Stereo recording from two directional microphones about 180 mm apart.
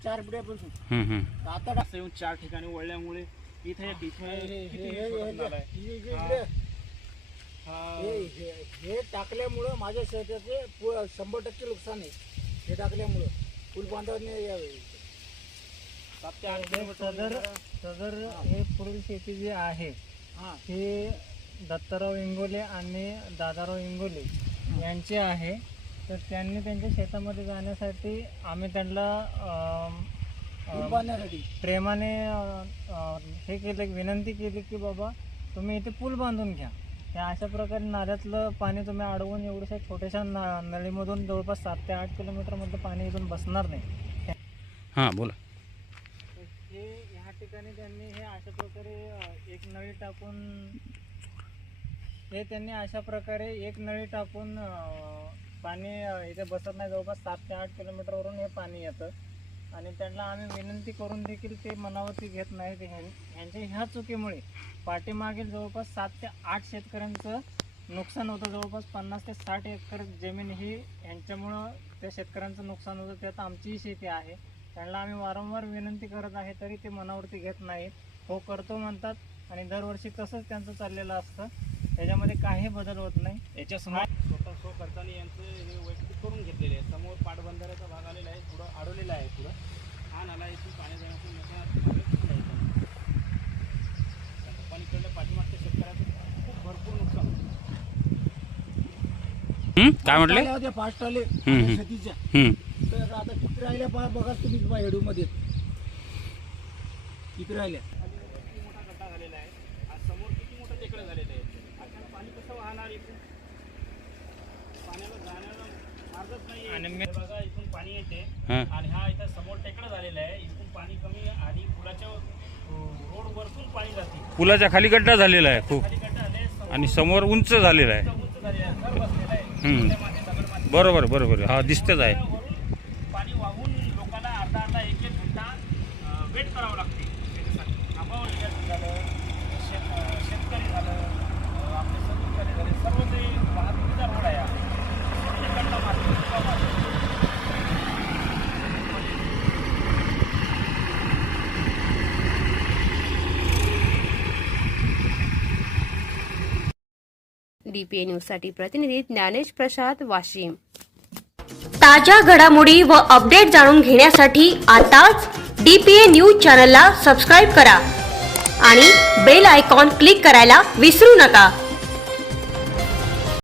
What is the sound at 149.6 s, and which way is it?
Vehicle, centre (ahead or behind).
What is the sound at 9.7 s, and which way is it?
Speech, 15° right (ahead or behind).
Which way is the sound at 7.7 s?
50° right (ahead or behind).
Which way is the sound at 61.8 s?
10° right (ahead or behind).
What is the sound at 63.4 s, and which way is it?
Speech, 15° right (ahead or behind).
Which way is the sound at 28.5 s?
25° right (ahead or behind).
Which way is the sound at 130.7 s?
20° right (ahead or behind).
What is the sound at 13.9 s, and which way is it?
Speech, 15° right (ahead or behind).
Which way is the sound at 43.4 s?
20° right (ahead or behind).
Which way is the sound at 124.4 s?
15° right (ahead or behind).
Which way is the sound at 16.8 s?
15° right (ahead or behind).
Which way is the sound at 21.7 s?
20° right (ahead or behind).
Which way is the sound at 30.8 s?
10° right (ahead or behind).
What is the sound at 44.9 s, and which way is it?
Speech, 10° right (ahead or behind).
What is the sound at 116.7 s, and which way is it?
Speech, 55° right (ahead or behind).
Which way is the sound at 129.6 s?
20° right (ahead or behind).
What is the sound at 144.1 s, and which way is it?
Vehicle, 15° left (ahead or behind).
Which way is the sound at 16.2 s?
20° right (ahead or behind).